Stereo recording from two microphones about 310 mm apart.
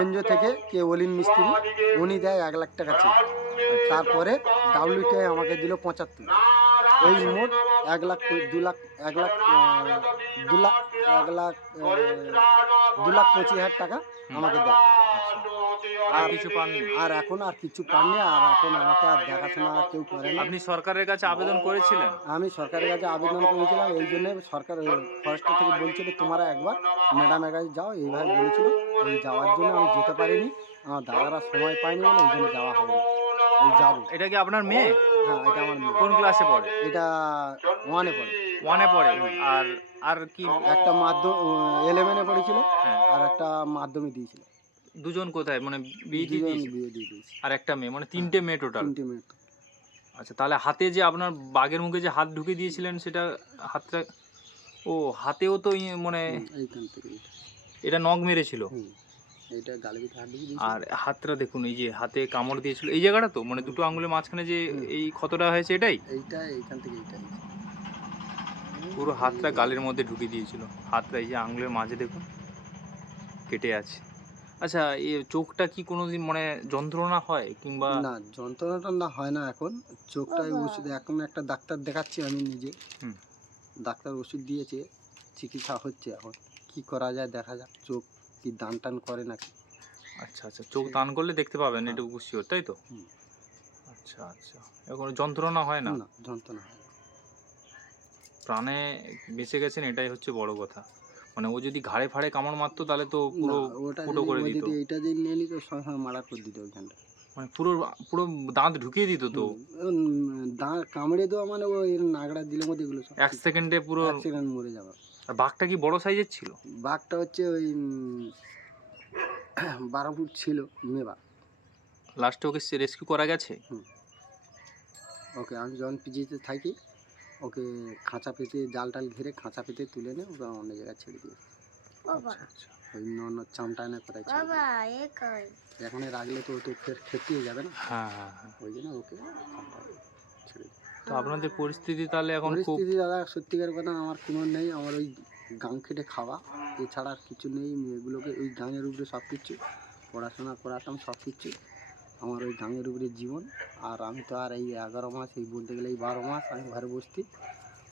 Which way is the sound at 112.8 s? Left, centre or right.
Centre.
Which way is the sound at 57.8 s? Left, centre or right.
Centre.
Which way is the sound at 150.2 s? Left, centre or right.
Centre.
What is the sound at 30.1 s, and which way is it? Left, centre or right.
A man's voice, centre.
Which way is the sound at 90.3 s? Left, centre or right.
Centre.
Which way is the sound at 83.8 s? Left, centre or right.
Centre.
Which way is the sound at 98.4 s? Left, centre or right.
Centre.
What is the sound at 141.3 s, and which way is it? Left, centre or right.
Speech, centre.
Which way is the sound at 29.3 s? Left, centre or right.
Right.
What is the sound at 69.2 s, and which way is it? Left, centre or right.
A man's voice, centre.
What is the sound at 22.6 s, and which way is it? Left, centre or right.
Speech, centre.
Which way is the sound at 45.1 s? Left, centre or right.
Centre.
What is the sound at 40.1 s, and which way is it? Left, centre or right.
A man's voice, centre.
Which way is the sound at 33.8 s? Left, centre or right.
Centre.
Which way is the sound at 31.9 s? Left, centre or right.
Right.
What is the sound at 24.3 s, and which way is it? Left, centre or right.
Speech, centre.